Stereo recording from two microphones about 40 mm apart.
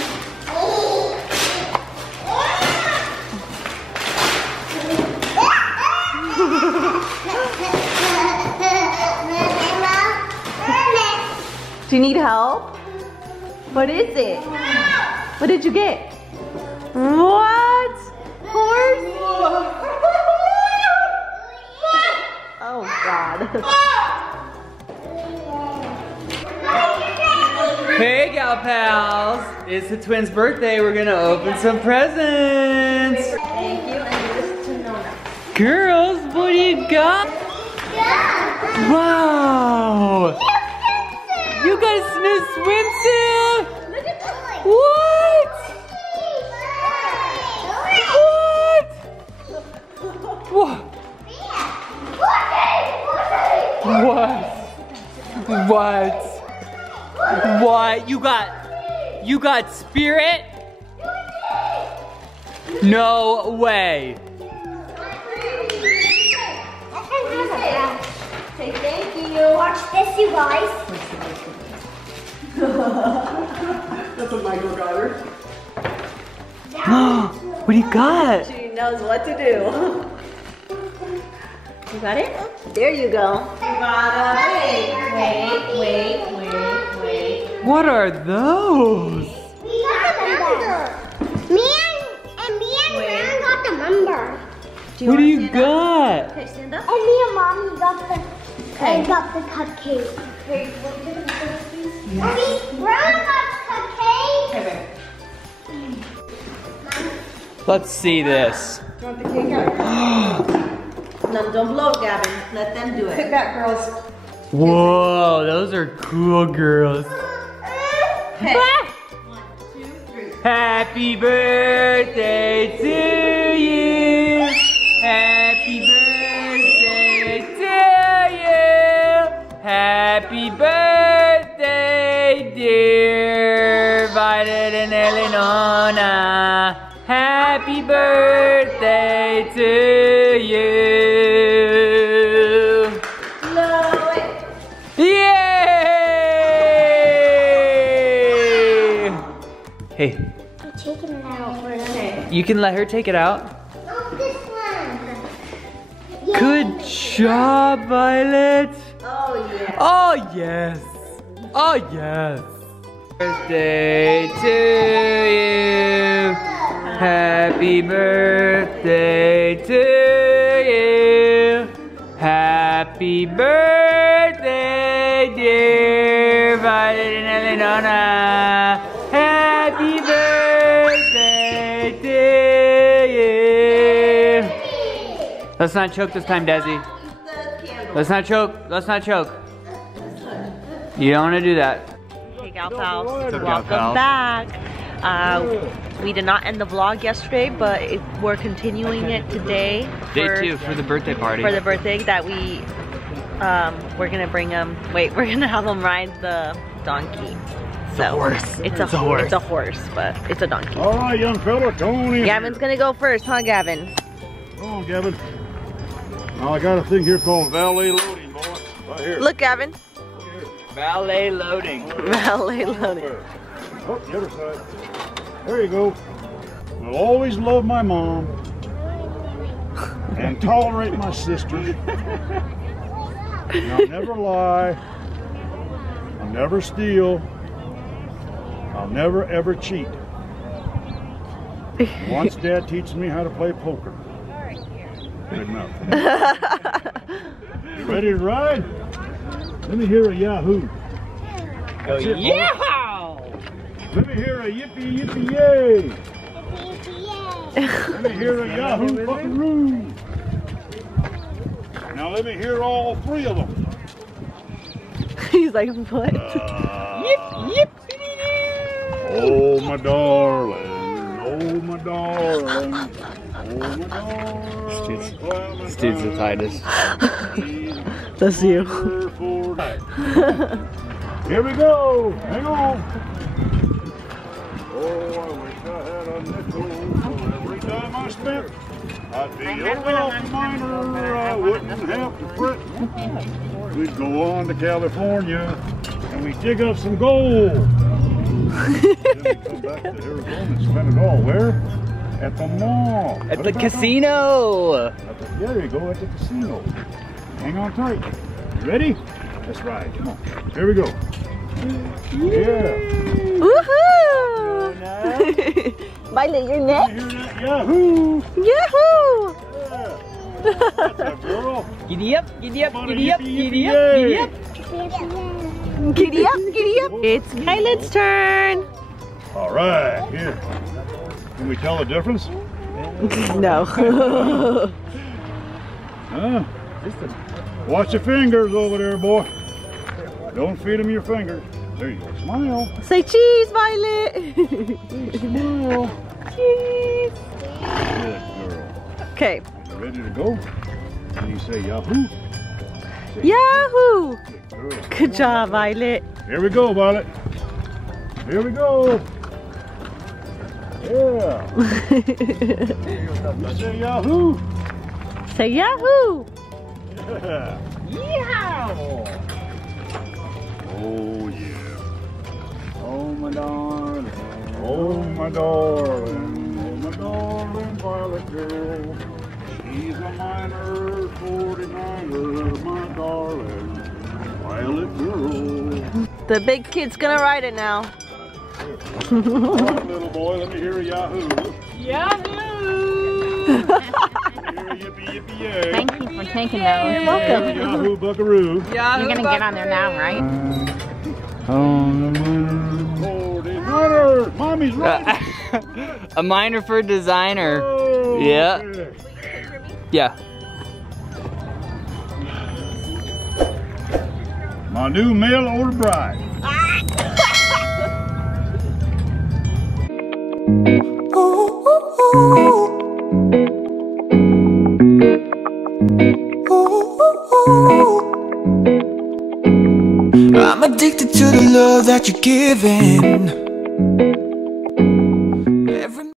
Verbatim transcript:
Do you need help? What is it? What did you get? What? Horse? Oh God. Hey gal pals, it's the twins' birthday. We're gonna open some presents. Thank you, and this to Nona. Girls, what do you got? Yeah. Wow. You got a new swimsuit. Look at that. What? What? What? What? What? You got, you got Spirit? No way. Say thank you. Watch this, you guys. That's a micro router. What do you got? She knows what to do. You got it? There you go. Gotta wait, wait, wait, wait, wait. What are those? We got the number. Me and, and me and Mom got the number. Do you what do you got? Up? Okay, stand up. And me and Mommy got the, okay. I got the cupcake. Okay, what did you get? Mommy, Ron got the cupcake. Okay, babe. Let's see this. Do you want the cake out? No, don't blow it, Gavin. Let them do it. Sit back, girls. Whoa, those are cool, girls. Okay. Ah! One, two, three. Happy birthday to you. Happy birthday to you. Happy birthday, dear Violet and Eleonora. Happy birthday to you. Blow it. Yay! Hey. I'm taking it out. Okay. You can let her take it out. Oh, this one. Yay. Good job, Violet. Oh, yes. Oh, yes. Oh, yes. Birthday to you. Happy birthday to you. Happy birthday, dear Violet and Eleonora. Happy birthday to you. Let's not choke this time, Desi. Let's not choke. Let's not choke. You don't want to do that. Hey, gal pals. Welcome back. Uh, we did not end the vlog yesterday, but it, we're continuing it today. Day for, two for the birthday party. For the birthday that we, um, we're gonna bring them. Wait, we're gonna have them ride the donkey. So it's a horse. It's a, it's a horse. It's a horse, but it's a donkey. All right, young fella, Tony. Gavin's gonna go first, huh, Gavin? Oh, Gavin. Oh, I got a thing here called valet loading, boy. Right here. Look, Gavin. Valet loading. Valet loading. Oh, the other side. There you go. Will always love my mom and tolerate my sisters. And I'll never lie. I'll never steal. I'll never ever cheat. Once Dad teaches me how to play poker. Good enough. You ready to ride? Let me hear a yahoo. Oh, yeah! Let me hear a yippee yippee yay. Let me hear a yahoo buckaroo. Now let me hear all three of them. He's like, what? Uh, yip yip. Oh my darling. Oh my darling. Oh my darling. This dude's the tightest. That's you. Here we go. Hang on. Oh, I wish I had a nickel for every time I spent. I'd be a wealthy miner. I wouldn't have to fret. We'd go on to California and we'd dig up some gold. Then we'd come back to Arizona and spend it all. Where? At the mall. At the casino. At the, there you go, at the casino. Hang on tight. You ready? Let's ride. Come on. Here we go. Yeah. Woohoo! Violet, your neck. You hear that? Yahoo! Yahoo! Yeah. That's a girl. Giddy up, giddy up, giddy up, giddy up, giddy up. Giddy up, giddy up. It's Violet's turn. All right, here. Can we tell the difference? No. Huh? Watch your fingers over there, boy. Don't feed them your fingers. There you go. Smile. Say cheese, Violet. Smile. Cheese. Good girl. Okay. You ready to go? And you say Yahoo. Say Yahoo. Good, Good job, Violet. Here we go, Violet. Here we go. Yeah. You say Yahoo. Say Yahoo. Yeah. Yeehaw. Oh yeah. Oh my darling. Oh my darling. Oh my darling Violet girl. She's a miner, forty-niner, my darling Violet girl. The big kid's gonna ride it now. All right, little boy, let me hear a Yahoo. Yahoo! Let me hear a yippee yippee yay. Thank you for taking those. You're welcome. Yahoo buckaroo. Yahoo You're gonna get on there now, right? On the miner, forty-niner. Mommy's right. A miner for designer. Oh, yeah. Okay. Yeah. My new mail order bride. I'm addicted to the love that you're giving.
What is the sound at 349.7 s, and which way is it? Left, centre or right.
Speech, centre.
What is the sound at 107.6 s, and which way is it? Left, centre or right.
Speech, centre.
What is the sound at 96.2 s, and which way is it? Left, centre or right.
Speech, centre.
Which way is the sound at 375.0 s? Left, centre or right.
Centre.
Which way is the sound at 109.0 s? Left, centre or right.
Centre.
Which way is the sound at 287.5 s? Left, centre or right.
Centre.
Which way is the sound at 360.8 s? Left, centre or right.
Centre.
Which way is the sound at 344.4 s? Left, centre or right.
Centre.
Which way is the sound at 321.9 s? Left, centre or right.
Right.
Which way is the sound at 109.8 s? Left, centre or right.
Left.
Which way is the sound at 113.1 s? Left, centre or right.
Right.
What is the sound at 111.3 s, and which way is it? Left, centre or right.
Speech, centre.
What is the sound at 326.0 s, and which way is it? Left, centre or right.
Speech, centre.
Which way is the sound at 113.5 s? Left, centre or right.
Centre.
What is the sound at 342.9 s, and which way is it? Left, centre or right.
Speech, centre.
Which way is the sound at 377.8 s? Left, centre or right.
Centre.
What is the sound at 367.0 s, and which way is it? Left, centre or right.
Speech, centre.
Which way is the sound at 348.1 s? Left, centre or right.
Centre.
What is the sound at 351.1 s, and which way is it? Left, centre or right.
Speech, centre.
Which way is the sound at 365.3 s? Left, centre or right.
Left.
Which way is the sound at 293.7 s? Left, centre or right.
Centre.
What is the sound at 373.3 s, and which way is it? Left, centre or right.
Music, centre.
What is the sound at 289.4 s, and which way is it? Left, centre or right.
Speech, centre.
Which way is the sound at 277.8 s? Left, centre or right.
Left.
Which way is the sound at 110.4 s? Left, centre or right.
Centre.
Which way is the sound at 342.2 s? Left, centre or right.
Right.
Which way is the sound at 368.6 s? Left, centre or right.
Centre.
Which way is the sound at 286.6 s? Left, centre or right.
Left.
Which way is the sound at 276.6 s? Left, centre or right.
Right.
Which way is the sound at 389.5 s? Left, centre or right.
Left.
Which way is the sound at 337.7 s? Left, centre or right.
Centre.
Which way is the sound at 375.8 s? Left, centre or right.
Centre.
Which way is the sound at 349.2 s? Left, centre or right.
Centre.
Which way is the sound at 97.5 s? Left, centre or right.
Centre.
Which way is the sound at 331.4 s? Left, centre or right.
Centre.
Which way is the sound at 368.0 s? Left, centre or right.
Right.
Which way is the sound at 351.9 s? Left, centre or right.
Centre.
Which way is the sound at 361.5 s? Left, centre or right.
Left.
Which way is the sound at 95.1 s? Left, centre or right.
Centre.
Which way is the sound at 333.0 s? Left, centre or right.
Centre.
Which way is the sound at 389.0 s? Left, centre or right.
Centre.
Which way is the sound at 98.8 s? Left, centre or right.
Centre.